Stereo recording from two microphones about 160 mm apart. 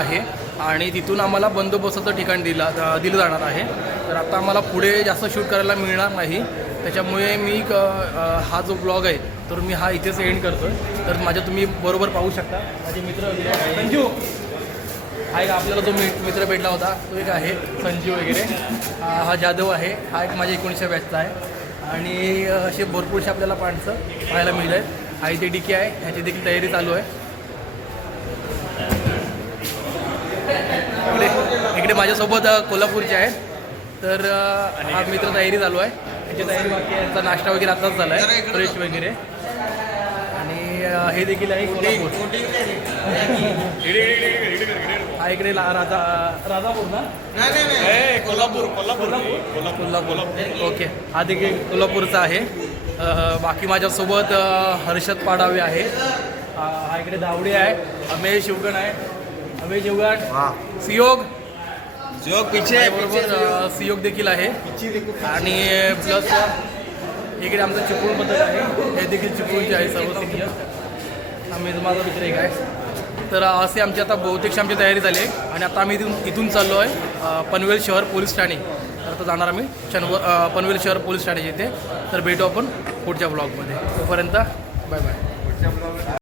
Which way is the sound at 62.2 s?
70° left (ahead or behind).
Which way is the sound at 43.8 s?
90° left.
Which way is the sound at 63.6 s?
10° right (ahead or behind).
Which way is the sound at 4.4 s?
5° left (ahead or behind).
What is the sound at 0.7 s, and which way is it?
A man's voice, centre (ahead or behind).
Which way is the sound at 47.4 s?
45° left (ahead or behind).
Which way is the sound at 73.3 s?
5° right (ahead or behind).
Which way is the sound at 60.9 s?
10° right (ahead or behind).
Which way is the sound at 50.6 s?
5° right (ahead or behind).